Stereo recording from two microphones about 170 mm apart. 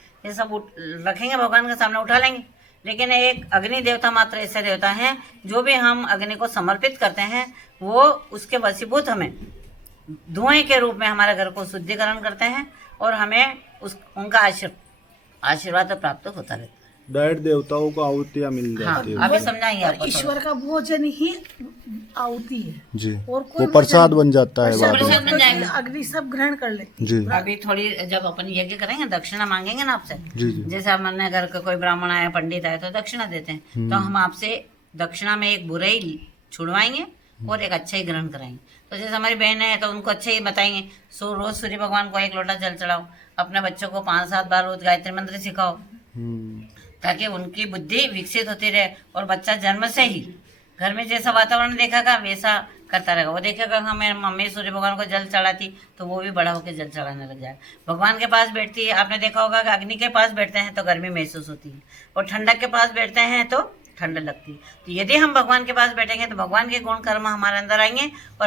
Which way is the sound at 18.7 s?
5° right (ahead or behind).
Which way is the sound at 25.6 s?
15° left (ahead or behind).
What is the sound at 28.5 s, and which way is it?
Speech, 20° right (ahead or behind).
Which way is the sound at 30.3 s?
25° left (ahead or behind).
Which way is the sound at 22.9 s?
30° left (ahead or behind).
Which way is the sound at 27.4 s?
35° right (ahead or behind).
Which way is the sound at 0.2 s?
10° right (ahead or behind).